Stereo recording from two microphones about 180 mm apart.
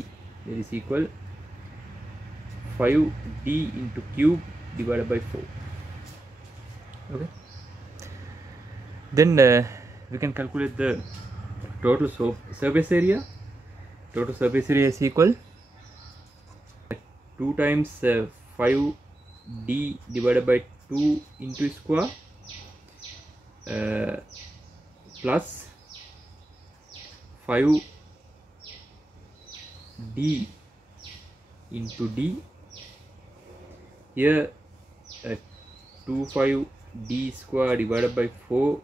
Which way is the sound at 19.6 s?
10° right (ahead or behind).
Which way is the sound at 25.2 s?
10° right (ahead or behind).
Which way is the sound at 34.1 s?
10° right (ahead or behind).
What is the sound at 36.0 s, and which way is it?
Speech, 5° right (ahead or behind).